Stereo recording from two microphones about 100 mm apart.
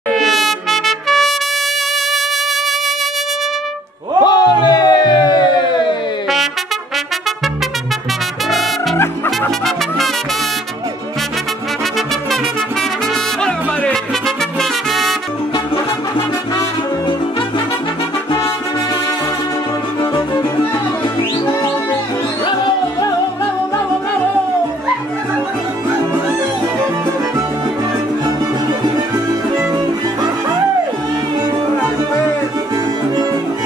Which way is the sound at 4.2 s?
50° left (ahead or behind).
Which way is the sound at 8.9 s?
25° left (ahead or behind).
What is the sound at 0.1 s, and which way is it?
Trumpet, centre (ahead or behind).